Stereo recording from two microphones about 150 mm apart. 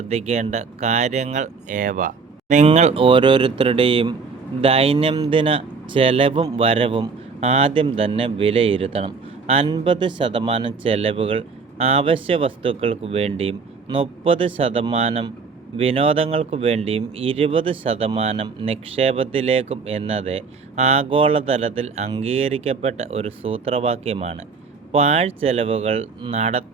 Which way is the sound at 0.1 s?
45° right (ahead or behind).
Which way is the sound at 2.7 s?
40° right (ahead or behind).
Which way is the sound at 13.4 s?
35° right (ahead or behind).